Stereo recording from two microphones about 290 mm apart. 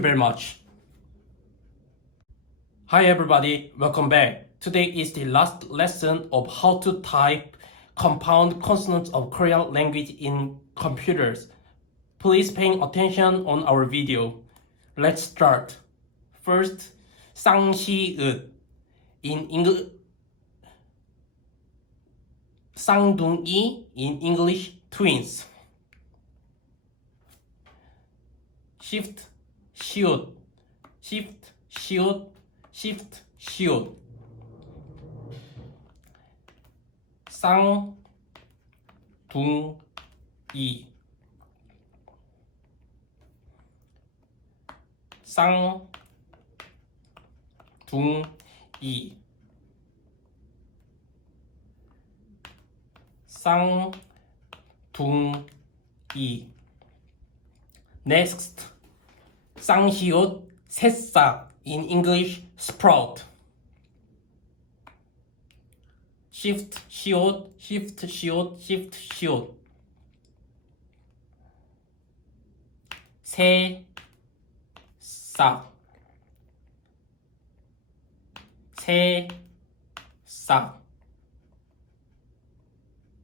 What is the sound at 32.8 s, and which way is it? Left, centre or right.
Speech, left.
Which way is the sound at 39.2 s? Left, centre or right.
Left.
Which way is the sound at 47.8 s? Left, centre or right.
Left.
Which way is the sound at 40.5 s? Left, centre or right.
Centre.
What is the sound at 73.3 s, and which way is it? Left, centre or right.
Speech, left.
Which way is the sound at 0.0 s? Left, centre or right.
Left.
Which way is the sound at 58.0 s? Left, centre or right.
Left.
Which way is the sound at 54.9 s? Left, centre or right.
Left.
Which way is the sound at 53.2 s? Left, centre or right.
Left.